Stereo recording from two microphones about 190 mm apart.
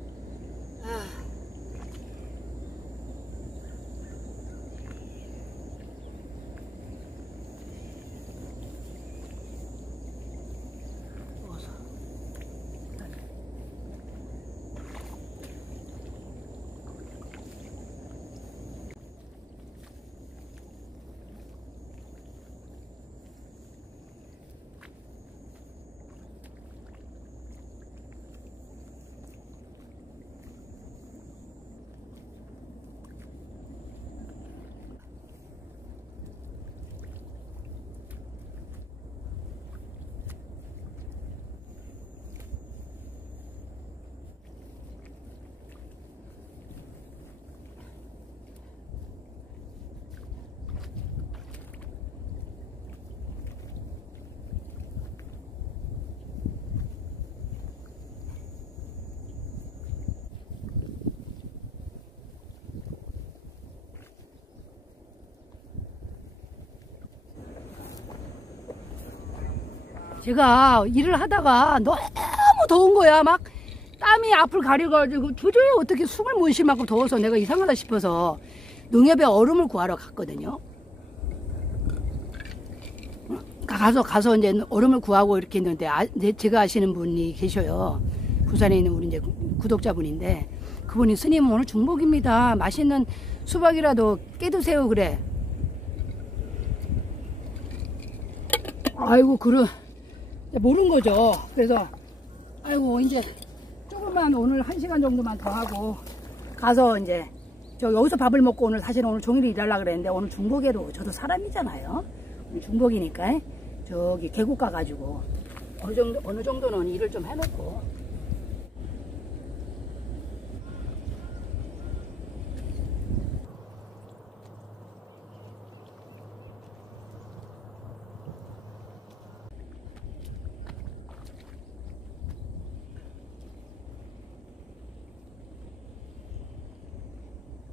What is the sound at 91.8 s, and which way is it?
Speech, centre (ahead or behind).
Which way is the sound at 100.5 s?
35° left (ahead or behind).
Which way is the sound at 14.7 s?
Centre (ahead or behind).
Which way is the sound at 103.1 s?
25° left (ahead or behind).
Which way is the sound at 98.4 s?
10° left (ahead or behind).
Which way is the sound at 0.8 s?
Centre (ahead or behind).